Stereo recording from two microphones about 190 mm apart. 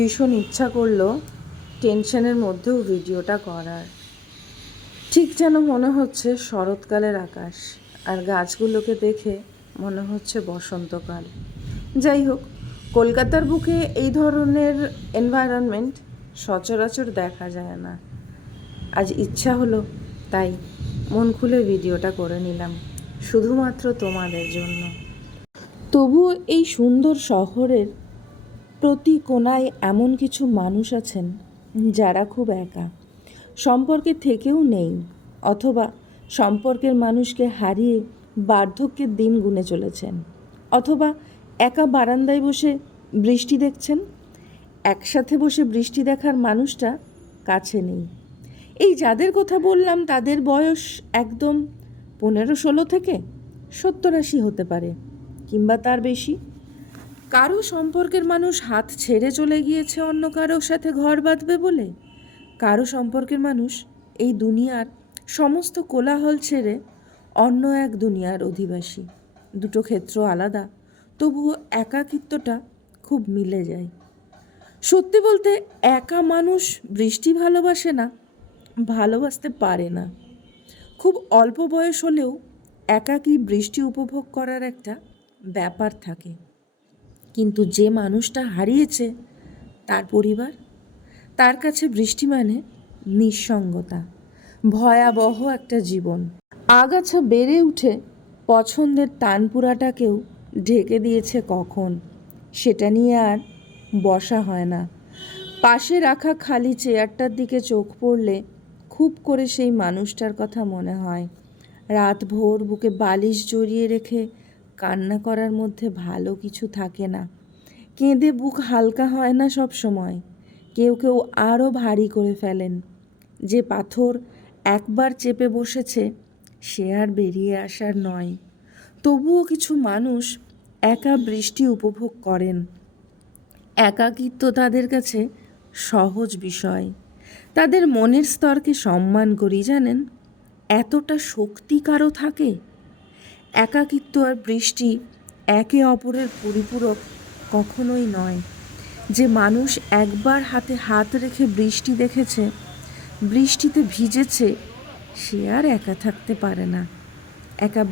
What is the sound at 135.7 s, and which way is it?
A woman's voice, 65° left (ahead or behind).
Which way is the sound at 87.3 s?
55° left (ahead or behind).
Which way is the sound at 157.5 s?
80° left.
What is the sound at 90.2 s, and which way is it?
A woman's voice, 60° left (ahead or behind).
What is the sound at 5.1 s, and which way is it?
A woman's voice, 25° left (ahead or behind).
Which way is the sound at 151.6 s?
70° left (ahead or behind).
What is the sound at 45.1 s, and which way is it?
A woman's voice, 40° left (ahead or behind).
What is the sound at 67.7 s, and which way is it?
Speech, 55° left (ahead or behind).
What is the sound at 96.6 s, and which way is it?
A woman's voice, 40° left (ahead or behind).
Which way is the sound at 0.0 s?
20° left (ahead or behind).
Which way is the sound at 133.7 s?
65° left (ahead or behind).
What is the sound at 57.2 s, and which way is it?
A woman's voice, 50° left (ahead or behind).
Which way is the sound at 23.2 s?
25° left (ahead or behind).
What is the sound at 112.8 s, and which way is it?
A woman's voice, 50° left (ahead or behind).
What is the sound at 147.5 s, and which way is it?
A woman's voice, 65° left (ahead or behind).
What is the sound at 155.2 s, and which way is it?
A woman's voice, 75° left (ahead or behind).